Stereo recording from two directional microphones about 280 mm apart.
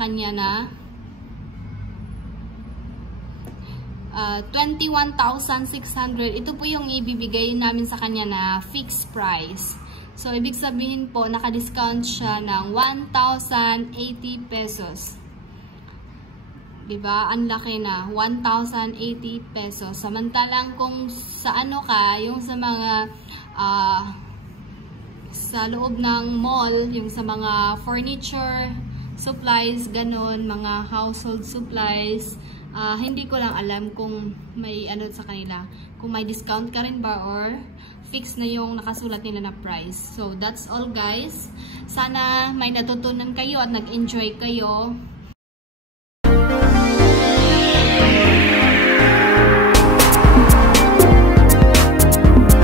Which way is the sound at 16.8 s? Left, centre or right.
Centre.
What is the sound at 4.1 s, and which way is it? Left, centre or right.
A woman's voice, centre.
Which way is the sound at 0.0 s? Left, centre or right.
Centre.